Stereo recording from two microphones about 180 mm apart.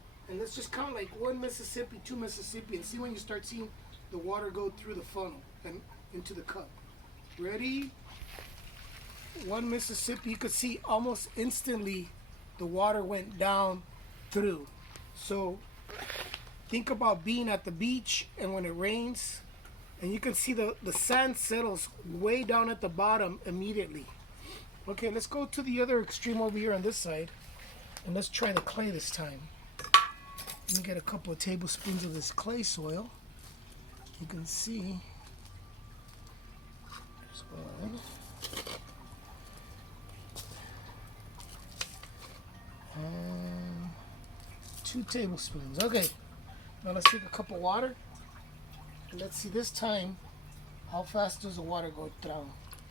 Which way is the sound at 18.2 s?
40° left (ahead or behind).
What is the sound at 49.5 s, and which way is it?
Speech, 25° left (ahead or behind).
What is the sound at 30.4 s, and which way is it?
Speech, 65° left (ahead or behind).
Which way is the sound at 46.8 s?
40° left (ahead or behind).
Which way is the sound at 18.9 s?
60° left (ahead or behind).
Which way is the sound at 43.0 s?
30° left (ahead or behind).